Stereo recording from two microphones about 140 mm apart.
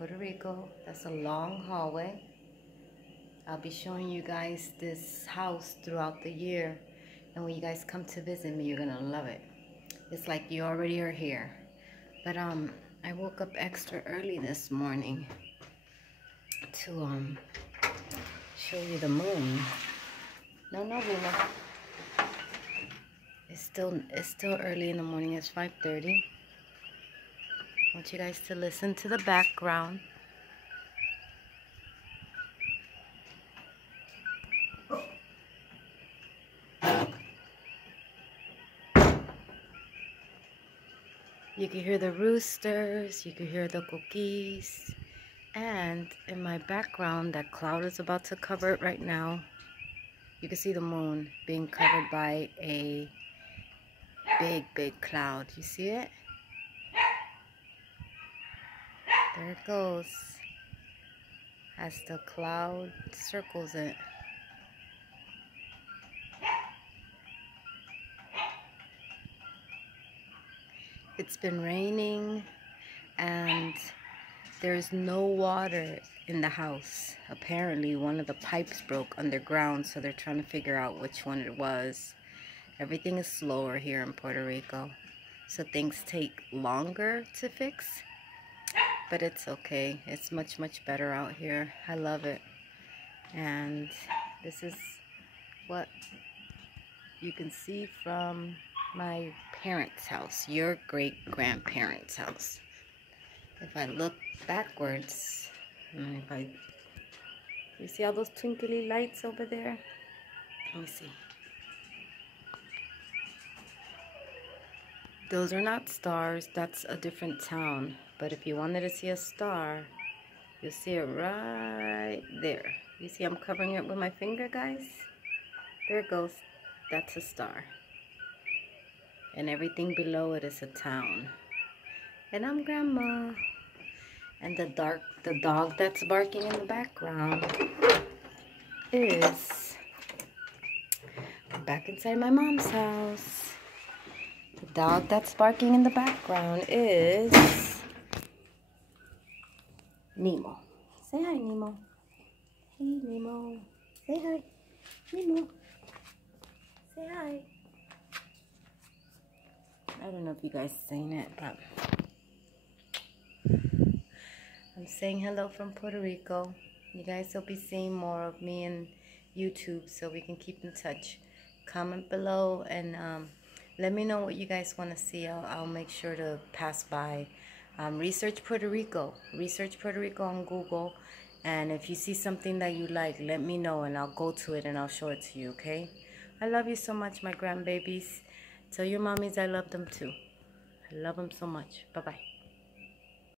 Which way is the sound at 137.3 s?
20° right (ahead or behind).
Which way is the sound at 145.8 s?
Centre (ahead or behind).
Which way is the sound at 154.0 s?
15° right (ahead or behind).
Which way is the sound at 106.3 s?
10° left (ahead or behind).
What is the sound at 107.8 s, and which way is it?
Speech, 25° left (ahead or behind).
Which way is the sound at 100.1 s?
35° right (ahead or behind).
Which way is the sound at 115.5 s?
10° right (ahead or behind).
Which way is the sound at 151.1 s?
15° right (ahead or behind).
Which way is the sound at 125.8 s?
15° left (ahead or behind).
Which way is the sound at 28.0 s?
5° right (ahead or behind).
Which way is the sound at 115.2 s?
20° right (ahead or behind).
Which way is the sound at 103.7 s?
35° right (ahead or behind).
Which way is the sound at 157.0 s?
10° right (ahead or behind).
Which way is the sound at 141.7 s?
5° right (ahead or behind).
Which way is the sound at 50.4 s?
25° right (ahead or behind).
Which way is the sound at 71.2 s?
30° right (ahead or behind).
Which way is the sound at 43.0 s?
5° right (ahead or behind).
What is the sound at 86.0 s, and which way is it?
Speech, 35° right (ahead or behind).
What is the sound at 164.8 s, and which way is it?
Speech, 5° right (ahead or behind).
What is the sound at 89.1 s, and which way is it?
Speech, 30° right (ahead or behind).